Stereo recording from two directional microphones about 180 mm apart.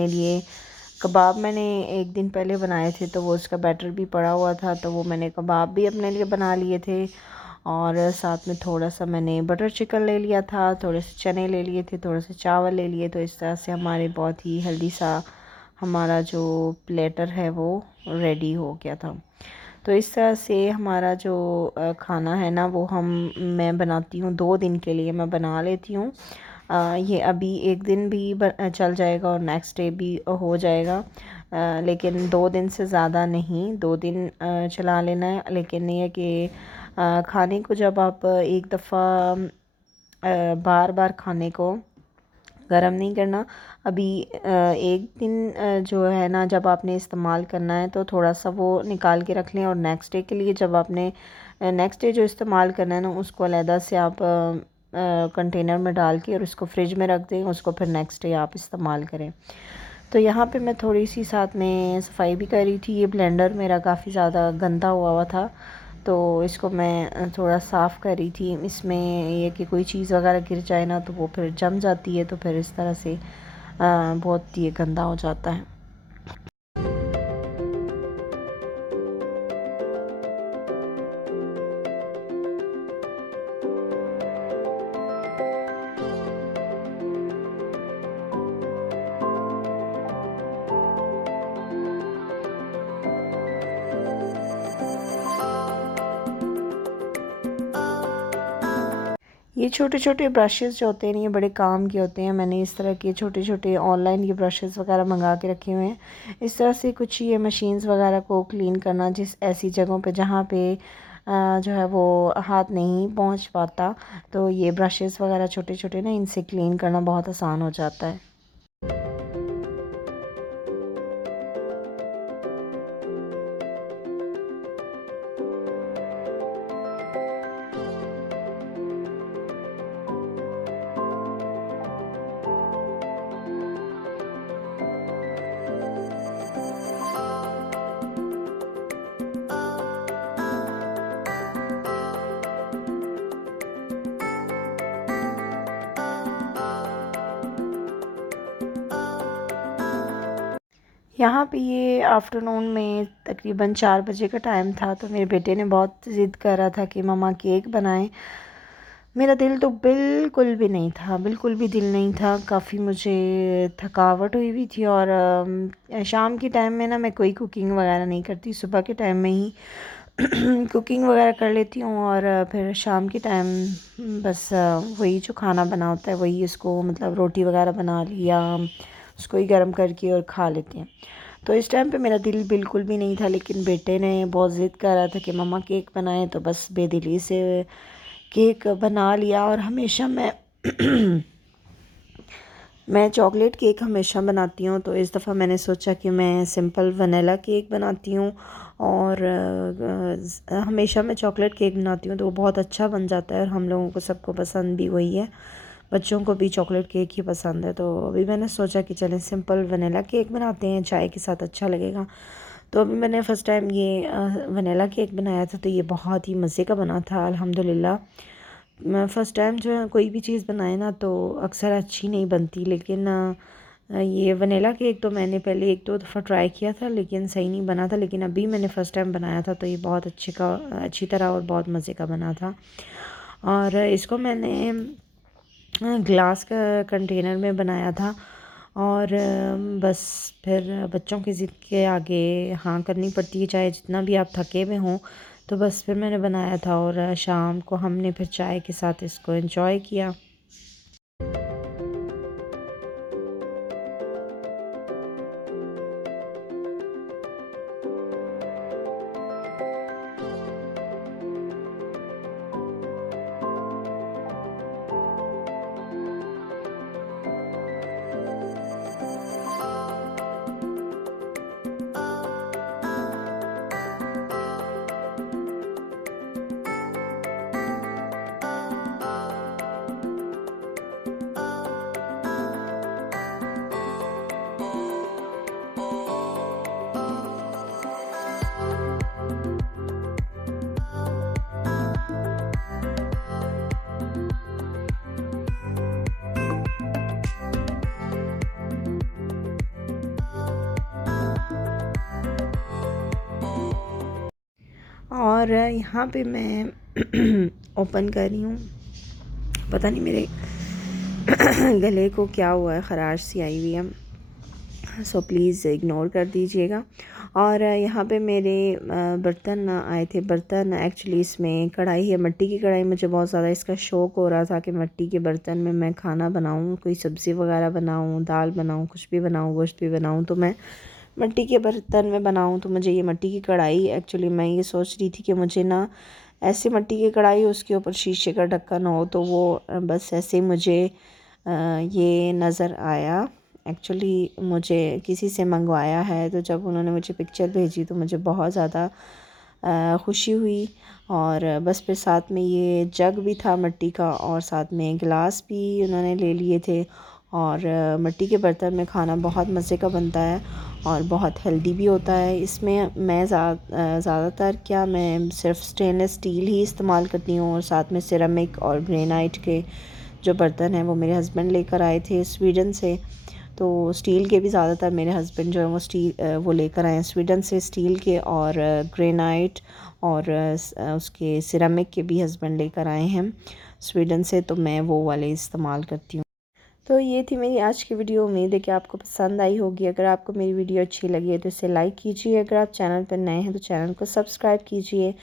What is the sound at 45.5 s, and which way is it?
A woman's voice, 5° left (ahead or behind).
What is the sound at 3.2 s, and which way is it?
A woman's voice, 10° left (ahead or behind).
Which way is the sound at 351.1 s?
15° right (ahead or behind).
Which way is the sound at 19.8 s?
5° left (ahead or behind).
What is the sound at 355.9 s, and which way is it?
Music, 20° right (ahead or behind).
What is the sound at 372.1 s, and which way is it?
A woman's voice, centre (ahead or behind).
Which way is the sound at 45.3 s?
15° right (ahead or behind).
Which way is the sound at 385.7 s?
Centre (ahead or behind).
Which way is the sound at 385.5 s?
10° right (ahead or behind).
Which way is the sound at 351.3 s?
Centre (ahead or behind).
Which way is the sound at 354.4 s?
Centre (ahead or behind).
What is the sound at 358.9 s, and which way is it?
A woman's voice, 15° right (ahead or behind).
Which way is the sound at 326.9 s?
10° left (ahead or behind).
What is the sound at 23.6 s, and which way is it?
A woman's voice, 5° left (ahead or behind).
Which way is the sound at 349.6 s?
Centre (ahead or behind).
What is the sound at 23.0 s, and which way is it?
Music, 10° right (ahead or behind).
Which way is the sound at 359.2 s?
Centre (ahead or behind).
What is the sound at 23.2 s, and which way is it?
Speech, 10° right (ahead or behind).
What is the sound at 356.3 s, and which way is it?
A woman's voice, centre (ahead or behind).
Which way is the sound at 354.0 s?
15° right (ahead or behind).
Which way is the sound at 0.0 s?
Centre (ahead or behind).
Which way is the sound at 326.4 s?
Centre (ahead or behind).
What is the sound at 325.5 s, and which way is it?
Speech, 5° left (ahead or behind).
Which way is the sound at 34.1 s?
10° right (ahead or behind).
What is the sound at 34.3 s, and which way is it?
A woman's voice, 5° left (ahead or behind).